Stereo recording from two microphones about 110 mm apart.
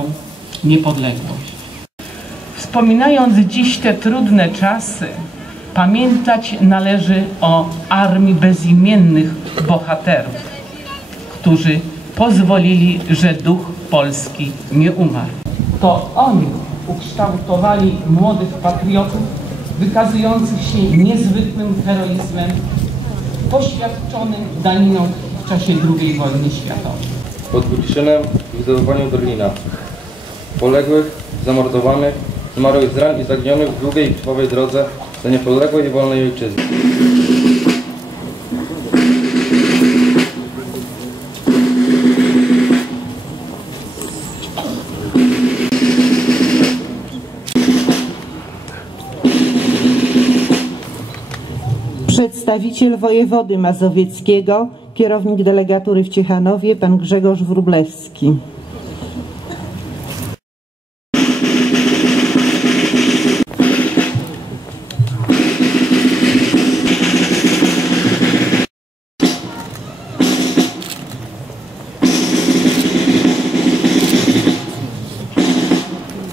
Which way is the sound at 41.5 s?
35° left (ahead or behind).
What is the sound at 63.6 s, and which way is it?
Drum, 15° left (ahead or behind).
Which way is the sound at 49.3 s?
15° right (ahead or behind).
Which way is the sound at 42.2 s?
5° left (ahead or behind).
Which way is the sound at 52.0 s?
45° left (ahead or behind).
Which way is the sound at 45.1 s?
10° right (ahead or behind).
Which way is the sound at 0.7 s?
50° right (ahead or behind).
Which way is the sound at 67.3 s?
30° left (ahead or behind).